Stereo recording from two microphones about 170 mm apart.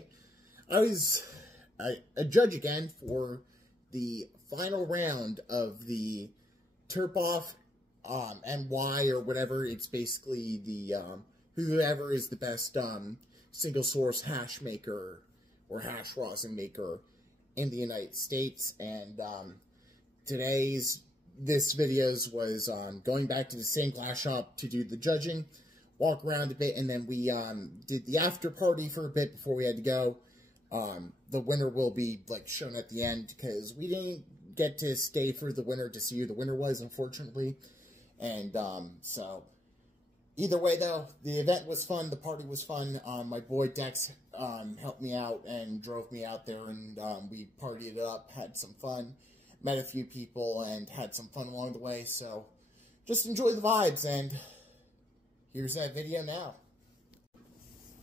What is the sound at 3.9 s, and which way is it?
Speech, 20° right (ahead or behind).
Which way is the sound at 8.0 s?
15° right (ahead or behind).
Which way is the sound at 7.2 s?
60° right (ahead or behind).